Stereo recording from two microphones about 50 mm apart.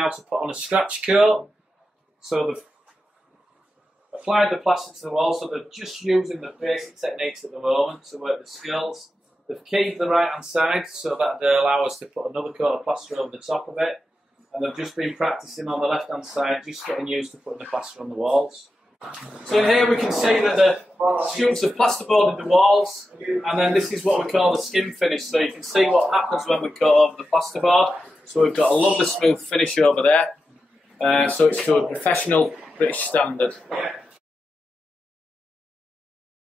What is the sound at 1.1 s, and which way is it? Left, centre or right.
Speech, centre.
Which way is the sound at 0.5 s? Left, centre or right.
Right.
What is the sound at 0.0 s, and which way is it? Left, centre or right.
Speech, centre.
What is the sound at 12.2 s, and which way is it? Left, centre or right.
Speech, centre.